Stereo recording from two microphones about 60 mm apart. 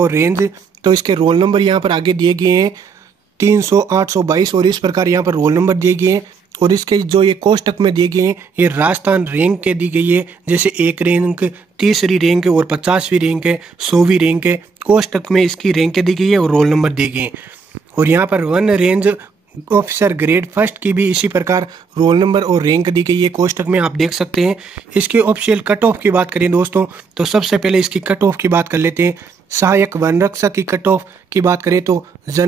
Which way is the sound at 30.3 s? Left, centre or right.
Right.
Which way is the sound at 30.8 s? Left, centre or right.
Right.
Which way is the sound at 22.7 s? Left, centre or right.
Right.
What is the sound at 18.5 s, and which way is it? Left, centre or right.
Speech, centre.